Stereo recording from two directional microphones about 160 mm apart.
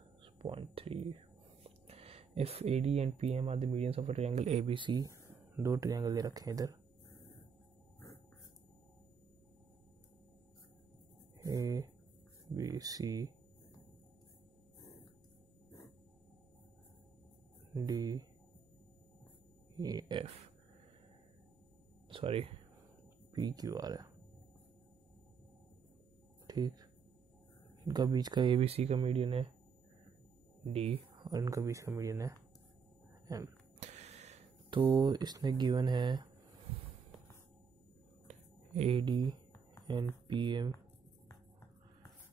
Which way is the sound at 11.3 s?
20° right (ahead or behind).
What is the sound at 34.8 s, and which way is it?
Speech, 20° right (ahead or behind).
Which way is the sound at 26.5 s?
25° right (ahead or behind).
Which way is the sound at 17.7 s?
20° right (ahead or behind).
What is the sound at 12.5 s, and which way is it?
Speech, 20° right (ahead or behind).